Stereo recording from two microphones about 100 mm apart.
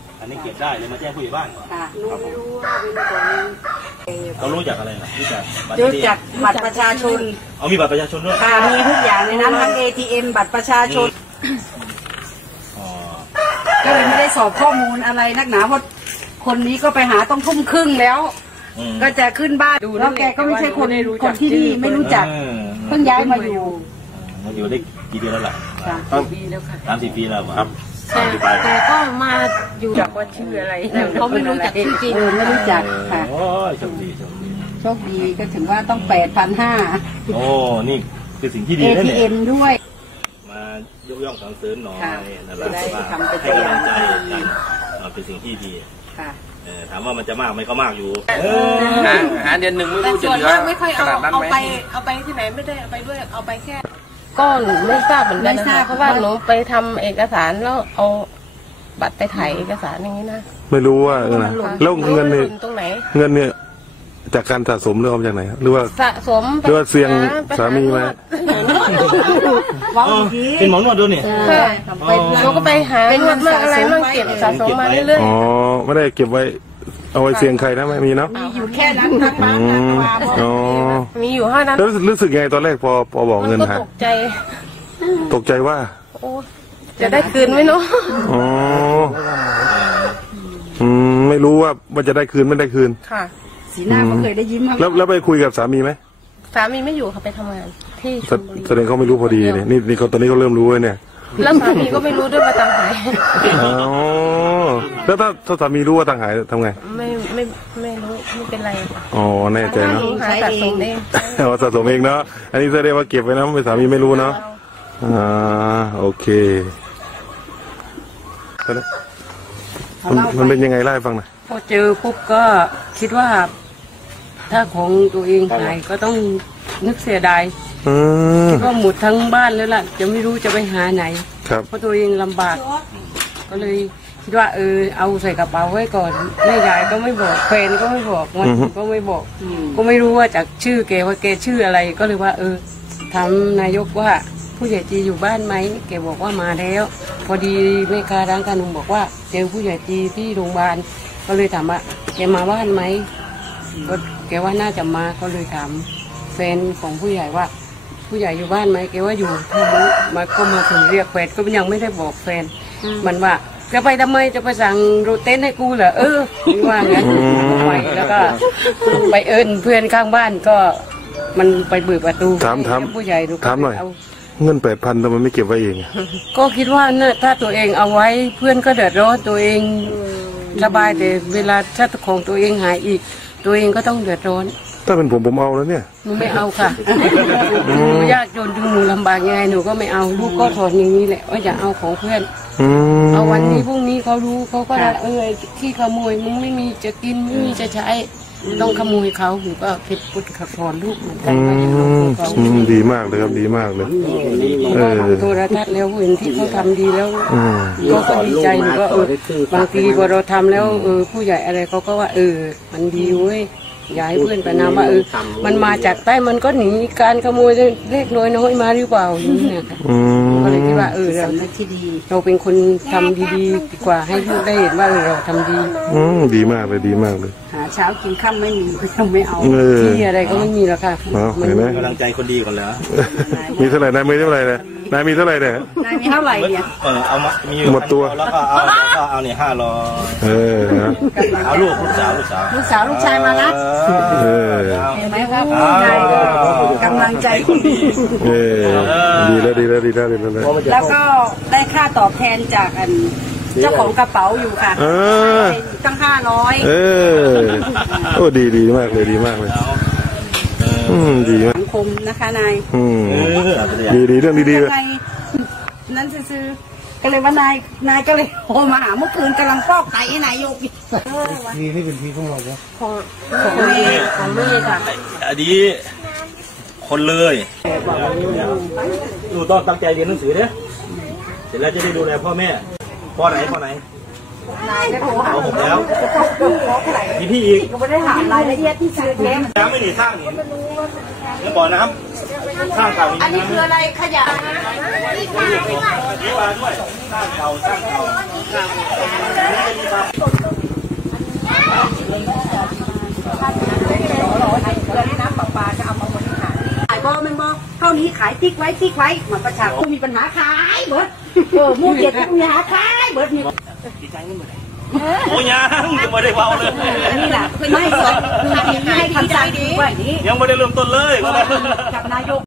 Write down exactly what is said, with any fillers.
อันนี้เก็บได้เลยมาแจ้งผู้ใหญ่บ้านค่ะลุงไม่รู้ว่าเป็นของเขารู้จักอะไรนะรู้จักรู้จักบัตรประชาชนเอามีบัตรประชาชนด้วยค่ะมีทุกอย่างในนั้นทั้ง เอ ที เอ็ม บัตรประชาชนก็เลยไม่ได้สอบข้อมูลอะไรนักหนาเพราะคนนี้ก็ไปหาต้องทุ่มครึ่งแล้วก็จะขึ้นบ้านดูแล้วแกก็ไม่ใช่คนคนที่นี่ไม่รู้จักเพิ่งย้ายมาอยู่มาอยู่ได้กี่ปีแล้วล่ะสามสิบปีแล้วค่ะสามสิบปีแล้วครับแต่ก็มาอยู่จากว่าชื่ออะไรเขาไม่รู้จักชื่อจริงไม่รู้จักค่ะโอ้โชคดีโชคดีโชคดีก็ถึงว่าต้องแปดพันห้าโอ้นี่คือสิ่งที่ดีนะเนี่ย เอ ที เอ็ม ด้วยมายกย่องสรรเสริญหน่อยนะครับว่าให้กำลังใจกันเป็นสิ่งที่ดีถามว่ามันจะมากไหมก็มากอยู่หาเดือนหนึ่งไม่รู้จะเหลือไม่ค่อยเอาเอาไปเอาไปที่ไหนไม่ได้เอาไปด้วยเอาไปแค่ก็หนูไม่ทราบเหมือนกันนะคะเพราะว่าหนูไปทำเอกสารแล้วเอาบัตรไปถ่ายเอกสารอย่างนี้นะไม่รู้ว่าเออนะแล้วเงินเนี่ยตรงไหนเงินเนี่ยจากการสะสมหรือเอาจากไหนหรือว่าสะสมหรือว่าเสี่ยงสามีไหมเป็นหมอนวดด้วยเนี่ยเราก็ไปหานวดมั่งอะไรมั่งเก็บสะสมมาเรื่อยๆอ๋อไม่ได้เก็บไว้เอาไว้เสี่ยงใครนะไม่มีเนาะมีอยู่แค่นั้นทั้งบ้านอ๋อมีอยู่แค่นั้นรู้สึกยังไงตอนแรกพอพอบอกเงินหายตกใจตกใจว่าโอ้จะได้คืนไหมเนาะอ๋ออืมไม่รู้ว่ามันจะได้คืนไม่ได้คืนค่ะสีหน้าเขาเคยได้ยิ้มแล้วแล้วไปคุยกับสามีไหมสามีไม่อยู่เขาไปทำงานที่แสดงเขาไม่รู้พอดีเลยนี่นี่เขาตอนนี้เขาเริ่มรู้เลยเนี่ยแล้วสามีก็ไม่รู้ด้วยว่าตังหายอ๋อแล้วถ้าถ้าสามีรู้ว่าตังหายทำไงไม่ไม่ไม่รู้ไม่เป็นไรอ๋อแน่ใจเนาะสะสมเองเอาสะสมเองเนาะอันนี้แสดงว่าเก็บไว้นะไม่สามีไม่รู้เนาะอ่าโอเคมันเป็นยังไงเล่าให้ฟังหน่อยพอเจอปุ๊บก็คิดว่าถ้าของตัวเองหายก็ต้องนึกเสียดายก็หมดทั้งบ้านแล้วล่ะจะไม่รู้จะไปหาไหนเพราะตัวเองลำบากก็เลยคิดว่าเออเอาใส่กระเป๋าไว้ก่อนแม่ยายก็ไม่บอกแฟนก็ไม่บอกมันก็ไม่บอกก็ไม่รู้ว่าจากชื่อแกว่าแกชื่ออะไรก็เลยว่าเออถามนายกว่าผู้ใหญ่จีอยู่บ้านไหมแกบอกว่ามาแล้วพอดีแม่ค้าร้านขนมบอกว่าเจอผู้ใหญ่จีที่โรงพยาบาลก็เลยถามว่าแกมาบ้านไหมก็แกว่าน่าจะมาก็เลยถามแฟนของผู้ใหญ่ว่าผู้ใหญ่อยู่บ้านไหมแกว่าอยู่ทางนู้นมาก็มาถึงเรียกแฟนก็ยังไม่ได้บอกแฟนมันว่าจะไปทำไมจะไปสั่งโรเต้นให้กูเหรอเออว่างั้นไปแล้วก็ไปเอิญเพื่อนข้างบ้านก็ มันไปเปิดประตูถามถามผู้ใหญ่ถามหน่อยเงินแปดพันทำไมไม่เก็บไว้เองก็คิดว่าเนี่ยถ้าตัวเองเอาไว้เพื่อนก็เดือดร้อนตัวเองสบายแต่เวลาถ้าของตัวเองหายอีกตัวเองก็ต้องเดือดร้อนถ้าเป็นผมผมเอาแล้วเนี่ยหนูไม่เอาค่ะหนูยากจนหนูลำบากยังไงหนูก็ไม่เอาลูกก็สอนอย่างนี้แหละว่าอย่าเอาของเพื่อนเอาวันนี้พรุ่งนี้เขารู้เขาก็เออที่ขโมยมึงไม่มีจะกินไม่มีจะใช้ต้องขโมยเขาหรือก็คิดปุดขับสอนลูกเหมือนกันดีมากเลยครับดีมากเลยเออโทรทัศน์แล้วเห็นที่เขาทำดีแล้วก็ดีใจหนูก็เออบางทีพอเราทำแล้วเออผู้ใหญ่อะไรเขาก็ว่าเออมันดีเว้ยย้ายเพื่อนไปนะว่าเออมันมาจากใต้มันก็หนีการขโมยเล็กน้อยน้อยมาหรือเปล่าอย่างนี้เนี่ยค่ะก็เลยคิดว่าเออเราเราเป็นคนทำดีๆดีกว่าให้ลูกได้เห็นว่าเออเราทำดีอืมดีมากเลยดีมากเลยหาเช้ากินค่ำไม่มีก็ต้องไม่เอาที่อะไรก็ไม่มีแล้วค่ะเห็นไหมกำลังใจคนดีก่อนแล้วมีเท่าไหร่นายมีเท่าไหร่เนี่ยนายมีเท่าไหร่เนี่ยนายมีเท่าไหร่เนี่ยเออเอามามีหมดตัวแล้วก็เอาก็เอาเนี่ยห้าร้อยเออเอาลูกลูกสาวลูกสาวลูกสาวลูกชายมาละเออเห็นไหมครับกำลังใจคนดีเออดีแล้วดีแล้วดีแล้วดีแล้วแล้วก็ได้ค่าตอบแทนจากอันเจ้าของกระเป๋าอยู่ค่ะตั้งห้าร้อยเออโอ้ดีดีมากเลยดีมากเลยอืมดีสังคมนะคะนายอืมดีดีเรื่องดีดีเลยนั่นซื้อก็เลยว่านายนายก็เลยโทรมาหาเมื่อคืนกำลังฟอกไตนายกนี่นี่เป็นพี่ของเราปะของของแม่ของแม่ค่ะอันนี้คนเลยหนูต้องตั้งใจเรียนหนังสือเด้อเสร็จแล้วจะได้ดูแลพ่อแม่พ่อไหนพ่อไหนเอาผมแล้วมีพี่อีกก็ไม่ได้ถามรายละเอียดที่ซื้อแท้แล้วไม่หนีสร้างหนีแล้วบ่อน้ำสร้างเก่าอันนี้คืออะไรขยะนะนี่ปลาด้วยปลาด้วยสร้างเก่าสร้างเก่าสร้างน้ำปลาปลาจะเอามาบริหารขายบ่มันบ่เท่านี้ขายติ๊กไว้ติ๊กไว้เหมือนประชาชนมีปัญหาขายเบิร์ดเออมูเก็ตมีปัญหาขายเบิร์ดมีดีใจกันหมดเลยโอ้ยยังยังไม่ได้เบาเลยนี่แหละไม่สอนให้ทำใจดียังไม่ได้เริ่มต้นเลยกับนายก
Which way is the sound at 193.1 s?
Centre (ahead or behind).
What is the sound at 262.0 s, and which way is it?
Speech, 20° right (ahead or behind).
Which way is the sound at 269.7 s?
30° right (ahead or behind).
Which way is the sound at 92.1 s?
15° left (ahead or behind).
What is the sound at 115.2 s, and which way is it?
Mantra, 20° left (ahead or behind).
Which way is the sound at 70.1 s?
35° right (ahead or behind).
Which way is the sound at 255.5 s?
20° right (ahead or behind).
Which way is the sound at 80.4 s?
15° left (ahead or behind).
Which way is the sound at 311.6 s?
55° left (ahead or behind).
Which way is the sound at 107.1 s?
20° left (ahead or behind).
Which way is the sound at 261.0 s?
15° left (ahead or behind).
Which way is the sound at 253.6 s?
20° right (ahead or behind).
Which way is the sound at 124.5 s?
5° right (ahead or behind).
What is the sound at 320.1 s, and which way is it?
A man's voice, 15° right (ahead or behind).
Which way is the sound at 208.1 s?
Centre (ahead or behind).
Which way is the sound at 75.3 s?
20° left (ahead or behind).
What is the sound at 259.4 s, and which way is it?
Speech, centre (ahead or behind).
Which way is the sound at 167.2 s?
15° left (ahead or behind).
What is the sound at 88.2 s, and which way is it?
Speech, 20° left (ahead or behind).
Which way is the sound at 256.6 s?
15° left (ahead or behind).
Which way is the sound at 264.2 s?
Centre (ahead or behind).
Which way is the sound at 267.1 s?
40° right (ahead or behind).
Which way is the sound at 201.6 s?
5° left (ahead or behind).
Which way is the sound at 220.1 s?
15° left (ahead or behind).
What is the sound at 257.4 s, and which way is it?
Speech, 15° right (ahead or behind).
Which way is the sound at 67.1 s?
5° left (ahead or behind).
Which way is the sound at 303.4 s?
15° left (ahead or behind).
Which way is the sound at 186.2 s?
Centre (ahead or behind).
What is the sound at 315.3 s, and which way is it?
A man's voice, 15° right (ahead or behind).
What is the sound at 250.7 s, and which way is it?
Speech, 20° right (ahead or behind).